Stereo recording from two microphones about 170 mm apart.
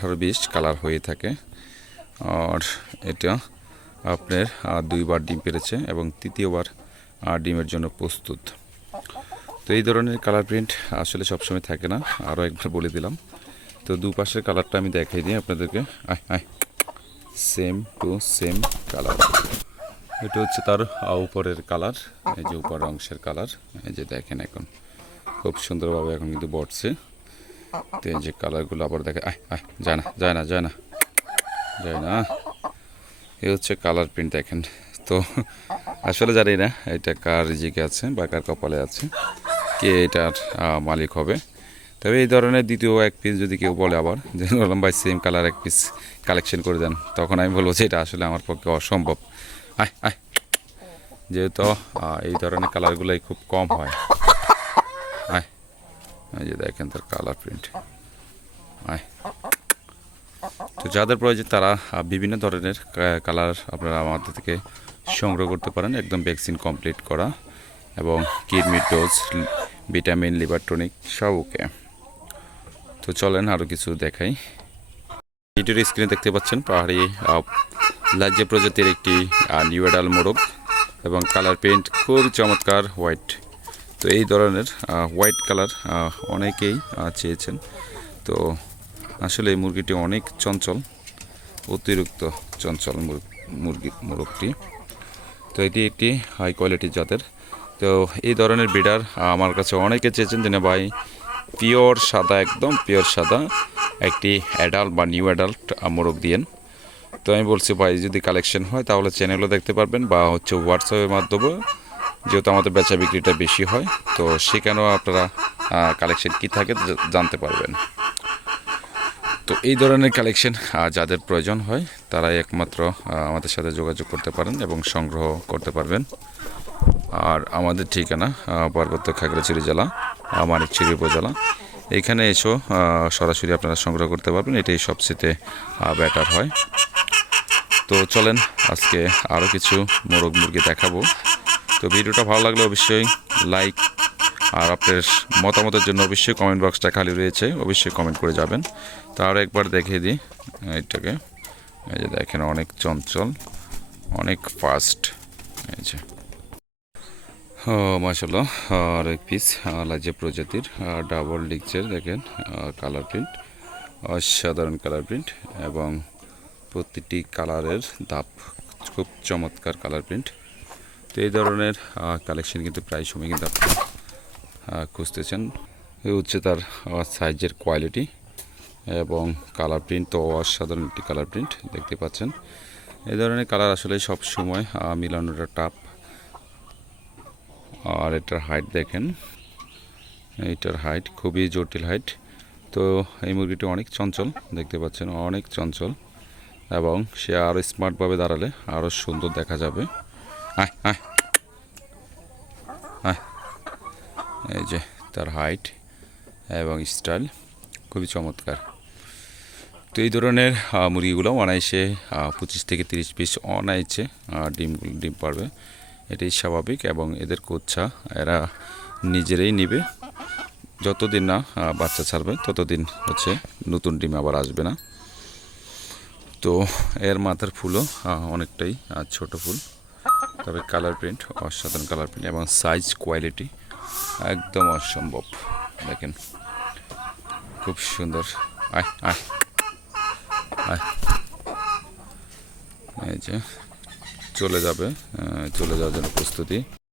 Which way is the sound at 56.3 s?
Centre (ahead or behind).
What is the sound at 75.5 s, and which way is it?
Speech, centre (ahead or behind).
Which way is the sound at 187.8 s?
5° left (ahead or behind).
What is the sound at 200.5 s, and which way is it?
Duck, centre (ahead or behind).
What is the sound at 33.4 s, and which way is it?
Speech, centre (ahead or behind).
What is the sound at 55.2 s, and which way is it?
Goose, 5° right (ahead or behind).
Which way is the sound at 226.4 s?
Centre (ahead or behind).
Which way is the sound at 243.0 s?
Centre (ahead or behind).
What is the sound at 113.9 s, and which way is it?
Speech, 35° right (ahead or behind).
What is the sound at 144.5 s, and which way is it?
Speech, 5° left (ahead or behind).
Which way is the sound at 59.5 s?
5° right (ahead or behind).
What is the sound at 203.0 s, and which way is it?
Chicken, 5° right (ahead or behind).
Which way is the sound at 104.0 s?
Centre (ahead or behind).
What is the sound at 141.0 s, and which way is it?
Baby laughter, 55° left (ahead or behind).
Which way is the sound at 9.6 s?
5° right (ahead or behind).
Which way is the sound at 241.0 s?
40° left (ahead or behind).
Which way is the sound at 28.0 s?
Centre (ahead or behind).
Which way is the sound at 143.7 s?
55° left (ahead or behind).